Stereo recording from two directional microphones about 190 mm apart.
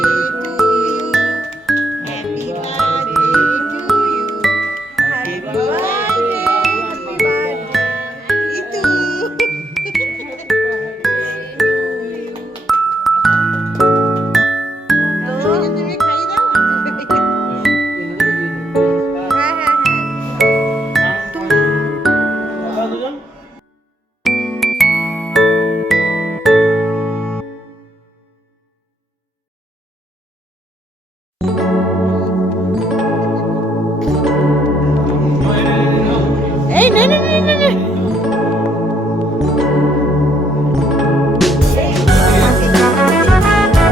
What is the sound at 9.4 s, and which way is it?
Music, centre (ahead or behind).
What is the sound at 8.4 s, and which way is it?
Music, 50° left (ahead or behind).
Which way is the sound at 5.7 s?
10° right (ahead or behind).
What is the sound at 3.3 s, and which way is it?
Music, centre (ahead or behind).